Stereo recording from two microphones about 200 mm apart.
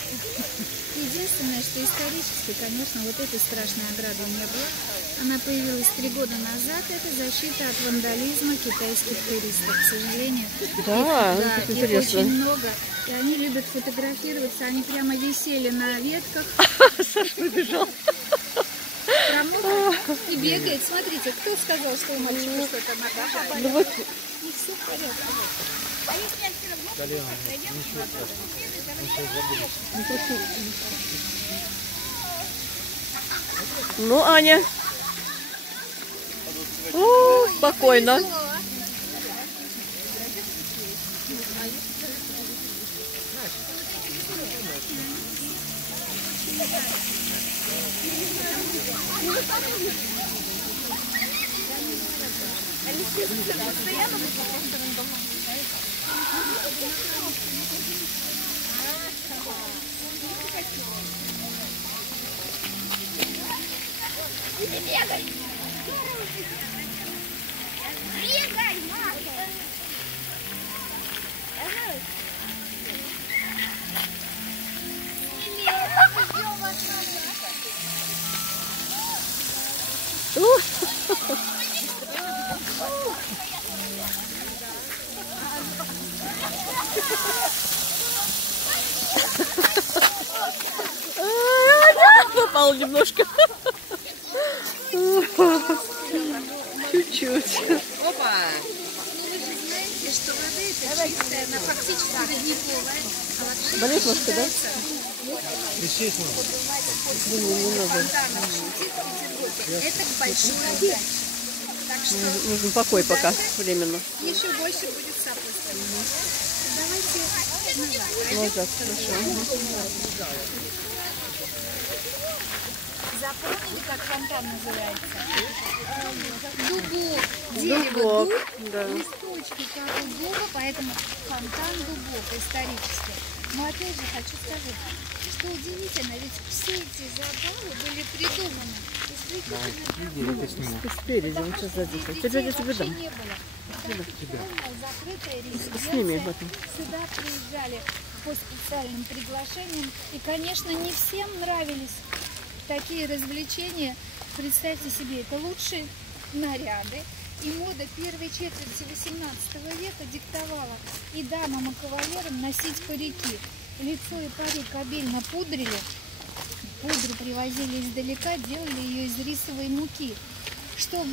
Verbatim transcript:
Единственное, что исторически, конечно, вот этой страшной ограды не было. Она появилась три года назад. Это защита от вандализма китайских туристов, к сожалению. Да, их, да, их очень много. И они любят фотографироваться. Они прямо висели на ветках. Саша побежал. И бегает. Смотрите, кто сказал, что у мальчика что-то нога? Ну вот. И все в порядке. А если я все равно пойдем? Ну, Аня. О, спокойно. Бегай! Бегай, Маша! Попал немножко. Чуть-чуть. Опа! Ну вы же знаете, что вода это чистая, она фактически родниковая. А вообще болит ножка, да? Присесть можно. Это большой отдача. Так что нужен покой пока временно. Еще больше будет сапы. Давайте назад. Хорошо. Запомнили, как фонтан называется? Дубок. Дерево дубок, дуб, да. Листочки как у дуба, поэтому фонтан дубок исторически. Но опять же хочу сказать, что удивительно, ведь все эти забавы были придуманы исключительно спереди, он сейчас сзади. Тебя я тебе дам. Сними об этом. Сюда приезжали по специальным приглашениям. И, конечно, не всем нравились такие развлечения. Представьте себе, это лучшие наряды. И мода первой четверти восемнадцатого века диктовала и дамам, и кавалерам носить парики. Лицо и парик обильно пудрили. Пудру привозили издалека, делали ее из рисовой муки. Что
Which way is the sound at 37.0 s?
5° left (ahead or behind).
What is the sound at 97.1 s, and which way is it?
Speech, centre (ahead or behind).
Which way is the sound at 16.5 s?
5° left (ahead or behind).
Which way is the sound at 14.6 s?
60° right (ahead or behind).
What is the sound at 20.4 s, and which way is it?
Speech, 45° right (ahead or behind).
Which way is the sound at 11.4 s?
55° right (ahead or behind).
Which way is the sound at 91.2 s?
15° left (ahead or behind).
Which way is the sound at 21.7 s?
35° right (ahead or behind).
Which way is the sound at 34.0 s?
10° left (ahead or behind).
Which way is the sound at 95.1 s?
5° left (ahead or behind).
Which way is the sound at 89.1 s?
20° left (ahead or behind).